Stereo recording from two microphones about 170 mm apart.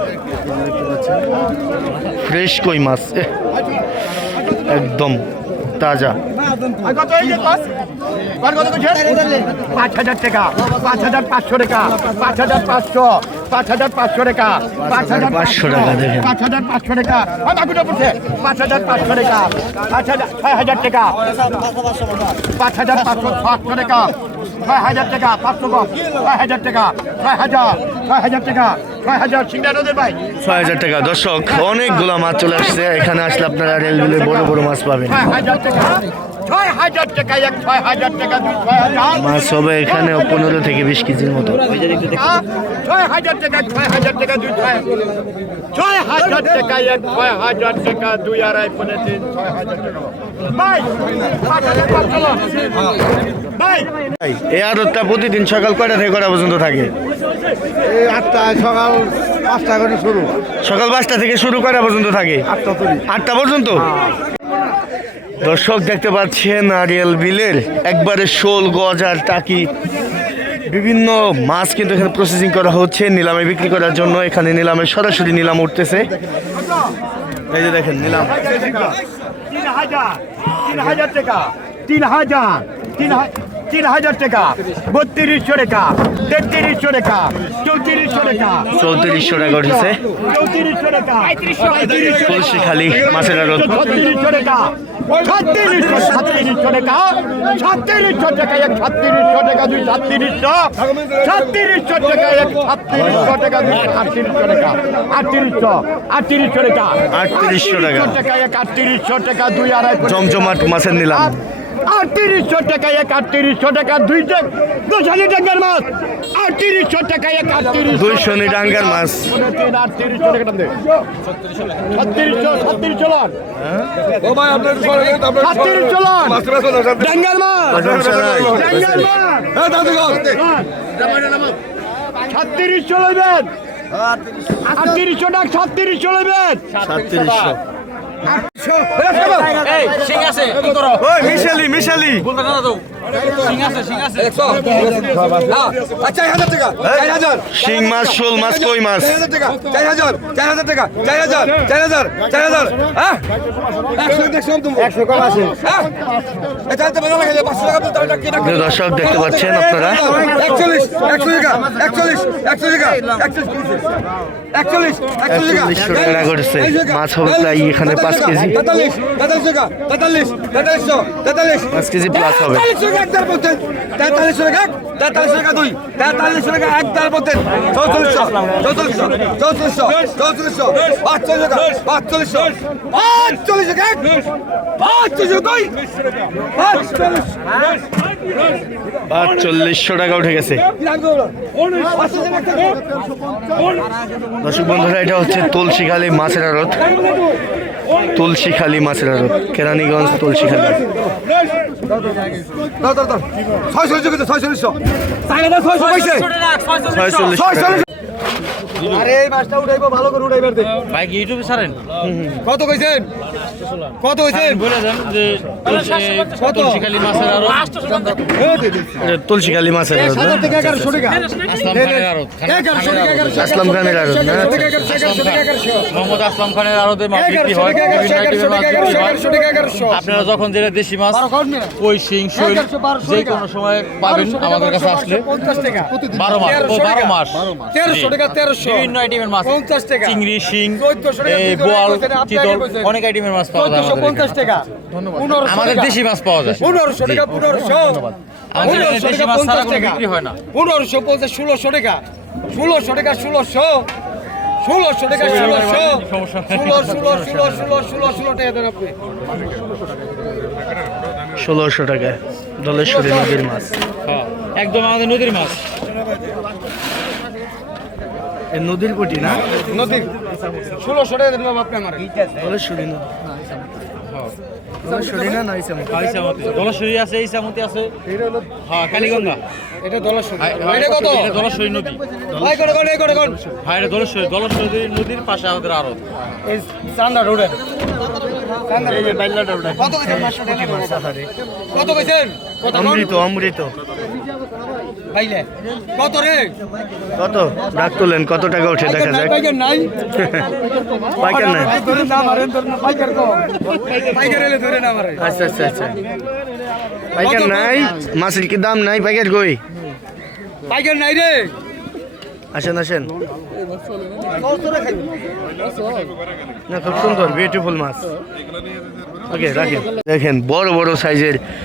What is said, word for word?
Fresh কই মাছ একদম তাজা। পাঁচ হাজার টাকা, পাঁচ হাজার পাঁচশো টাকা, পাঁচ হাজার পাঁচশো, পাঁচ হাজার পাঁচশো টাকা, পাঁচ হাজার পাঁচশো টাকা, পাঁচ হাজার পাঁচশো টাকা, পাঁচ হাজার পাঁচশো টাকা, পাঁচ হাজার ছয় হাজার টাকা, পাঁচ হাজার পাঁচশো সাতশো টাকা, ছয় হাজার টাকা, পাঁচশো কম, ছয় হাজার টাকা, ছয় হাজার, ছয় হাজার টাকা, ছয় হাজার সিংহানদের ভাই, ছয় হাজার টাকা। দর্শক অনেকগুলো মাছ চলে আসছে, এখানে আসলে আপনারা রেলগুলো বড় বড় মাছ পাবেন। ছয় হাজার টাকা, ছয় হাজার টাকা, এক ছয় হাজার টাকা, দুই ছয় হাজার মাছ হবে এখানে পনেরো থেকে বিশ কেজির মতো। ছয় হাজার টাকা, ছয় হাজার টাকা, দুই ছয় ছয় হাজার টাকা, এক ছয় হাজার টাকা, দুই আড়াই পনেরো তিন ছয় হাজার টাকা ভাই। ভাই এই আড়তটা প্রতিদিন সকাল কয়টা থেকে কয়টা পর্যন্ত থাকে? এই আটটা, সকাল পাঁচটা করে শুরু, সকাল পাঁচটা থেকে শুরু কয়টা পর্যন্ত থাকে? আটটা আটটা পর্যন্ত। দর্শক দেখতে পাচ্ছেন নারিয়েল বিলের একবারে শোল, গজ আর টাকি বিভিন্ন মাছ কিন্তু এখানে প্রসেসিং করা হচ্ছে নিলামে বিক্রি করার জন্য। এখানে নিলামে সরাসরি নিলাম উঠতেছে, এই যে দেখেন নিলাম। তিন হাজার, তিন হাজার টাকা, তিন হাজার, তিন তিন হাজার টাকা, বত্রিশশো টাকা, তেত্রিশশো টাকা, চৌত্রিশশো টাকা, চৌত্রিশশো টাকা উঠেছে, চৌত্রিশশো টাকা, তুলসী খালি মাছের আড়ত, ছত্রিশশো টাকা, ছত্রিশশো, সাতত্রিশশো টাকা, সাতত্রিশশো টাকা, এক সাতত্রিশশো টাকা, দুই সাতত্রিশশো, সাতত্রিশশো টাকা, এক সাতত্রিশশো টাকা, দুই আটত্রিশশো টাকা, আটত্রিশশো, আটত্রিশশো টাকা, আটত্রিশশো টাকা, এক আটত্রিশশো টাকা, দুই আড়াই জমজমাট মাছের নিলাম। আটত্রিশশো টাকা, এক আটত্রিশশো টাকা, দুই দুশো টাকার মাছ, আটত্রিশশো টাকা, এক আটত্রিশ দুইশো টাকার মাছ, আটত্রিশশো টাকা, ছত্রিশশো, ছত্রিশশো ছত্রিশশো ডাঙ্গার মাছ, ছত্রিশশো লইবেন, আটত্রিশশো টাকা, ছত্রিশশো লইবেন, সাতত্রিশশো মিশালি মিশালি শিং মাছ, শোল মাছ, কই মাছ, চার হাজার, চার হাজার টাকা, চার হাজার, চার হাজার, চার হাজার, দর্শক দেখতে পাচ্ছেন আপনারা একচল্লিশ, একশো টাকা, একচল্লিশ, একশো টাকা, একচল্লিশ একচল্লিশশো টাকা করেছে। মাছ হবে প্রায় এখানে পাঁচ কেজি পাঁচ কেজি প্লাস হবে। তেতাল্লিশশো টাকা তেতাল্লিশশো টাকা দুই তেতাল্লিশশো টাকা এক তার মধ্যে চৌচল্লিশশো চৌচল্লিশশো চৌচল্লিশশো চৌচল্লিশশো পাঁচচল্লিশ টাকা পাঁচচল্লিশশো পাঁচচল্লিশ টাকা এক পাঁচচল্লিশশো দুই পাঁচচল্লিশ পাঁচচল্লিশশো টাকা উঠে গেছে। দর্শক বন্ধুরা, এটা হচ্ছে তুলসীখালী মাছের আড়ত। তুলসীখালী মাছের আড়ত, কেরানীগঞ্জ তুলসীখালী। কত কইছেন কত কইছেন তুলসীখালী মাছের আড়ত তুলসীখালী মাছের আড়ত আসলাম খানের আড়ত মোহাম্মদ আসলাম খানের আড়তে মাছ বিক্রি হয়। আপনারা যখন যেটা দেশি মাছ কই শিং শৈল যে কোনো সময় পাবেন আমাদের কাছে আসলে। বারো মাস বারো মাস তেরোশো টাকা তেরোশো বিভিন্ন আইটেমের মাছ পঞ্চাশ টাকা চিংড়ি শিং বোয়াল চিতল অনেক আইটেমের মাছ পাওয়া যায় পঞ্চাশ টাকা। আমাদের দেশি মাছ পাওয়া যায় পনেরোশো টাকা পনেরোশো দেশি মাছ ছাড়া বিক্রি হয় না। পনেরোশো পঞ্চাশ ষোলোশো টাকা ষোলোশো টাকা ষোলোশো ষোলোশো টাকা ষোলোশো ষোলো ষোলো ষোলো ষোলো ষোলো ষোলো টাকা দেন আপনি ষোলোশো টাকা দলেশ্বরী নদীর মাছ একদম আমাদের নদীর মাছ নদীর কোটি না নদীর ষোলোশো টাকা দেন বাবা আপনি আমার দলেশ্বরী নদী দলেশ্বরী না না ইসামতি দলেশ্বরী আছে ইসামতি আছে এটা হলো হ্যাঁ কালীগঙ্গা এটা দলেশ্বরী এটা কত এটা দলেশ্বরী নদী ভাই কোন কোন কোন কোন ভাই এটা দলেশ্বরী দলেশ্বরী নদীর পাশে আমাদের আড়ত এই চান্দা রোডে চান্দা এই যে বাইলাটা রোডে কত কইছেন পাঁচশো টাকা মাছ আরে কত কইছেন কত অমৃত অমৃত বাইলে কত রে কত রাখ তোলেন কত টাকা উঠে দেখা যায় পাইকার নাই পাইকার নাই ধরে না মারেন ধরে না পাইকার কো পাইকার এলে ধরে না মারে আচ্ছা আচ্ছা আচ্ছা পাইকার নাই মাছের কি দাম নাই পাইকার কই পাইকার নাই রে আসেন আসেন না খুব সুন্দর বিউটিফুল মাছ ওকে রাখেন দেখেন বড় বড় সাইজের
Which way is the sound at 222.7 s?
40° left (ahead or behind).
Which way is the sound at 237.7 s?
70° left (ahead or behind).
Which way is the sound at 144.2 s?
30° right (ahead or behind).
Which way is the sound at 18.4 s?
15° right (ahead or behind).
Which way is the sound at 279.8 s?
70° left (ahead or behind).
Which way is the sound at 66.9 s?
5° right (ahead or behind).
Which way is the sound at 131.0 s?
70° right (ahead or behind).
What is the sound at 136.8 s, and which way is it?
A man's voice, 25° left (ahead or behind).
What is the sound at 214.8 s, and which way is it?
Speech, 50° left (ahead or behind).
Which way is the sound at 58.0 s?
Centre (ahead or behind).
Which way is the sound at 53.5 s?
50° left (ahead or behind).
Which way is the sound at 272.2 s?
10° left (ahead or behind).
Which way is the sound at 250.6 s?
65° left (ahead or behind).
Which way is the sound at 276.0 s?
45° left (ahead or behind).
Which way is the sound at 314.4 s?
90° left.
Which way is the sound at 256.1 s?
55° left (ahead or behind).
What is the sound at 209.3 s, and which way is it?
A man's voice, 20° left (ahead or behind).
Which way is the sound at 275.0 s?
10° left (ahead or behind).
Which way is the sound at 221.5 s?
60° left (ahead or behind).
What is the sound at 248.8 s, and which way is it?
Speech, 40° left (ahead or behind).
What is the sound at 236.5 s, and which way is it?
Speech, 60° left (ahead or behind).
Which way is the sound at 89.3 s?
15° right (ahead or behind).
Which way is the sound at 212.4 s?
65° left (ahead or behind).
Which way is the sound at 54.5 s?
5° left (ahead or behind).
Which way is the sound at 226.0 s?
45° left (ahead or behind).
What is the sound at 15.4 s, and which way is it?
Speech, 10° left (ahead or behind).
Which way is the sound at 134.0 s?
10° left (ahead or behind).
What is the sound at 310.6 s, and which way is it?
Speech, 65° left (ahead or behind).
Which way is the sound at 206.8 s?
10° left (ahead or behind).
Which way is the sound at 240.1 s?
35° left (ahead or behind).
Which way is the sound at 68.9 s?
10° left (ahead or behind).